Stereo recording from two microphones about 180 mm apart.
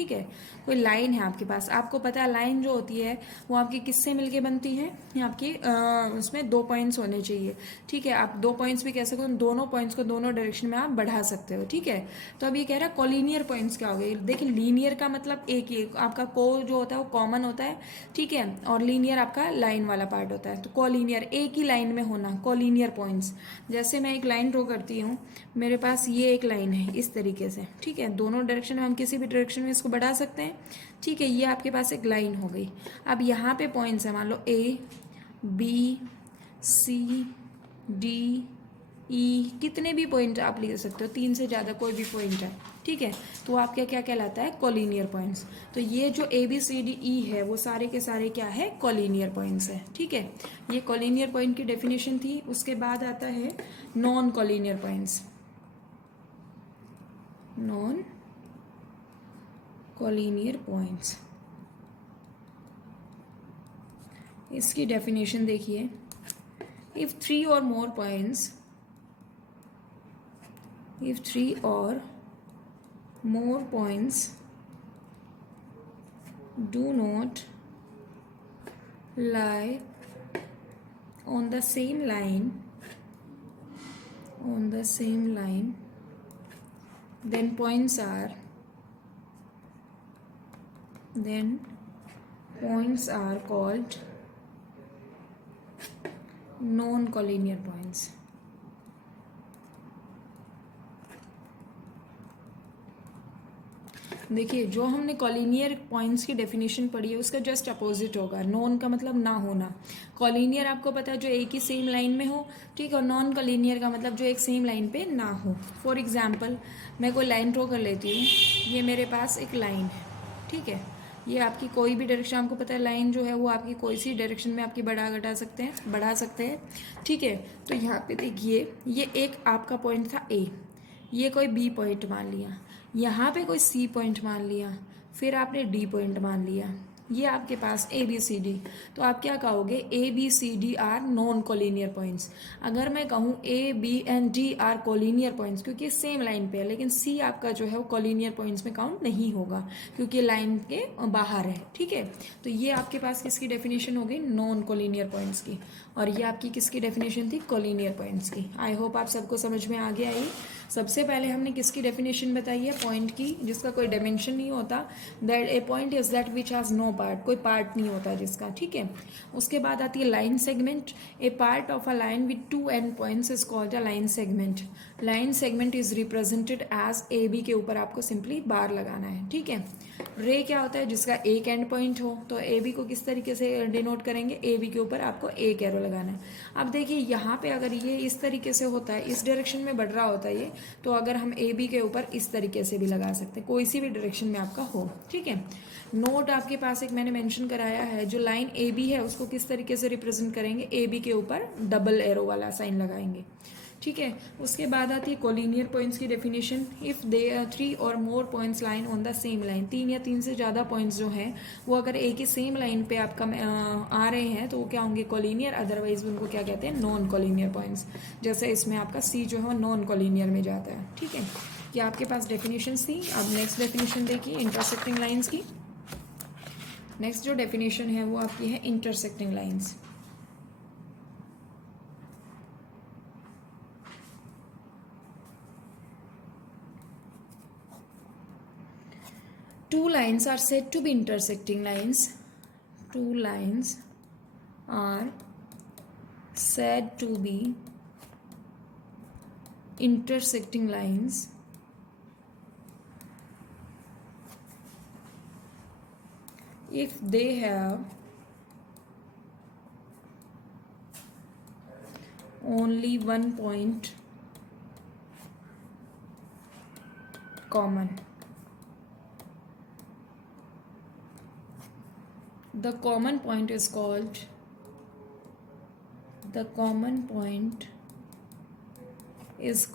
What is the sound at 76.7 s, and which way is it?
A woman's voice, 65° left (ahead or behind).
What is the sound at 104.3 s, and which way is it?
A woman's voice, 55° left (ahead or behind).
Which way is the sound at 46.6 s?
60° left (ahead or behind).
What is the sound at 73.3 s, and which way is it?
A woman's voice, 60° left (ahead or behind).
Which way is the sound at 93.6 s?
65° left (ahead or behind).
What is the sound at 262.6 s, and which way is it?
A woman's voice, 60° left (ahead or behind).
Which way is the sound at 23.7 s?
60° left (ahead or behind).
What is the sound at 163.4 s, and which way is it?
A woman's voice, 55° left (ahead or behind).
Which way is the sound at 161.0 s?
50° left (ahead or behind).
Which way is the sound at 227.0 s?
55° left (ahead or behind).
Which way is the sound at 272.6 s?
60° left (ahead or behind).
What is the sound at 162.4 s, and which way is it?
A woman's voice, 55° left (ahead or behind).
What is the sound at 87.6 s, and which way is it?
A woman's voice, 60° left (ahead or behind).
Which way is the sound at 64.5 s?
65° left (ahead or behind).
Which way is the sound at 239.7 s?
60° left (ahead or behind).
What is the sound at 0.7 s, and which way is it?
A woman's voice, 60° left (ahead or behind).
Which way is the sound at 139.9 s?
55° left (ahead or behind).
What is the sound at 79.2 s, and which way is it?
A woman's voice, 60° left (ahead or behind).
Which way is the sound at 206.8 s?
55° left (ahead or behind).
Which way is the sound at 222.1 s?
60° left (ahead or behind).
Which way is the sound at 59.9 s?
65° left (ahead or behind).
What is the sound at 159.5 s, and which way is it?
A woman's voice, 55° left (ahead or behind).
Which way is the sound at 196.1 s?
60° left (ahead or behind).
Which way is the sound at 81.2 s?
60° left (ahead or behind).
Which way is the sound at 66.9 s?
60° left (ahead or behind).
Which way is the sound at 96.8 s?
65° left (ahead or behind).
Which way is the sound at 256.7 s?
60° left (ahead or behind).